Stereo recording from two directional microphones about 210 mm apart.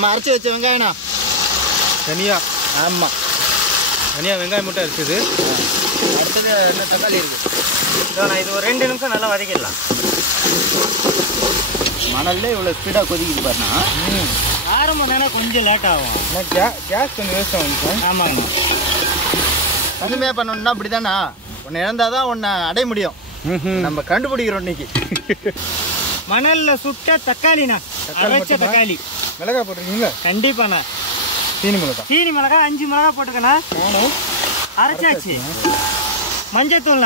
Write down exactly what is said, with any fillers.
அரைச்சி வச்ச வெங்காயம்ண்ணா தனியாக. ஆமாம், தனியாக வெங்காயம் மட்டும் இருக்குது. அடுத்தது என்ன தக்காளி இருக்குது. இதோண்ணா இது ஒரு ரெண்டு நிமிஷம் நல்லா வதக்கிடலாம். மணல்ல இவ்வளோ ஸ்பீடாக கொதிக்குது பாருண்ணா. ஆரம்பம்னா கொஞ்சம் லேட் ஆகும். கே கேஸ் கொஞ்சம் வேஸ்ட் ஆகும். ஆமாங்கண்ணா, தனிமையாக பண்ணணும்னா அப்படி தானே, ஒன்று இழந்தால் தான் ஒன்று அடைய முடியும். நம்ம கண்டுபிடிக்கிறோம் இன்னைக்கு. மணல்ல சுட்ட தக்காளிண்ணா, அரைச்ச தக்காளி. மிளகா போட்டிருக்கீங்களா? கண்டிப்பாண்ணா. சீனி மிளகா சீனி மிளகா அஞ்சு மிளகா போட்டுக்கண்ணா. அரைச்சாச்சு. மஞ்சத்தூள்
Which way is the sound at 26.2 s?
30° left (ahead or behind).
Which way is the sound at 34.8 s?
40° left (ahead or behind).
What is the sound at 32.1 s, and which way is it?
Speech, 40° left (ahead or behind).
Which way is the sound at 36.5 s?
35° left (ahead or behind).